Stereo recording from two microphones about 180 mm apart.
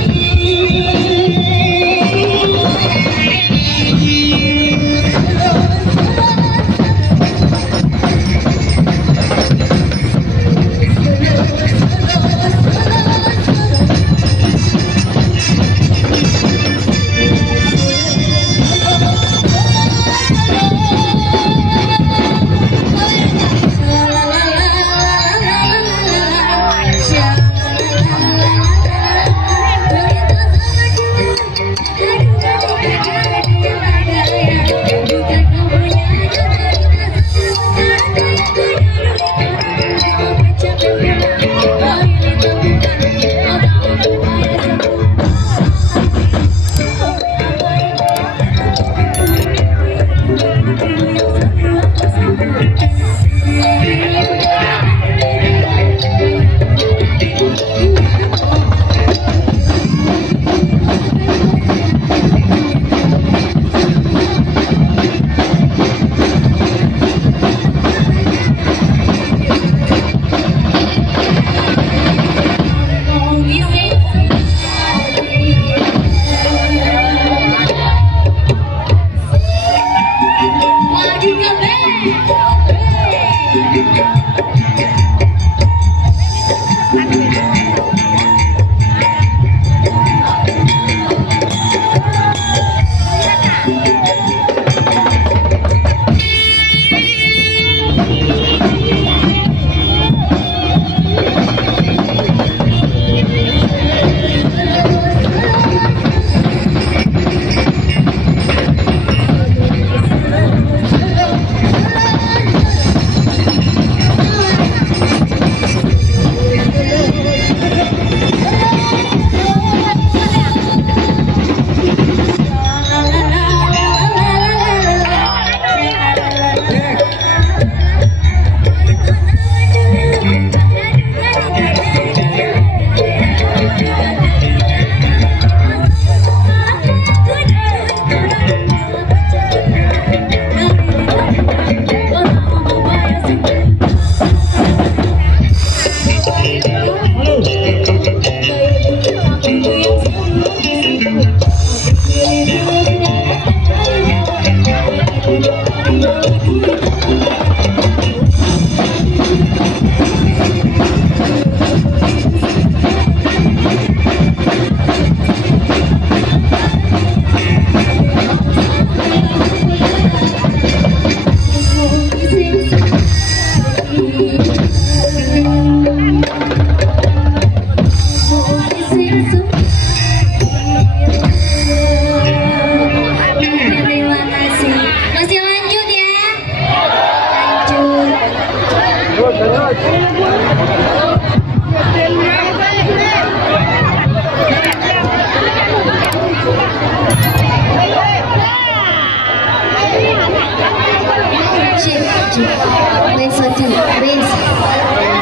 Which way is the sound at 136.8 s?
80° left.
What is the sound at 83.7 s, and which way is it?
Music, 65° left (ahead or behind).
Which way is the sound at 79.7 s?
60° left (ahead or behind).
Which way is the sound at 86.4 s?
70° left (ahead or behind).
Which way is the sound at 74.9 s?
65° left (ahead or behind).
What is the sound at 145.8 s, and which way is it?
Music, 50° left (ahead or behind).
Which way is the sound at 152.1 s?
40° left (ahead or behind).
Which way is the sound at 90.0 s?
70° left (ahead or behind).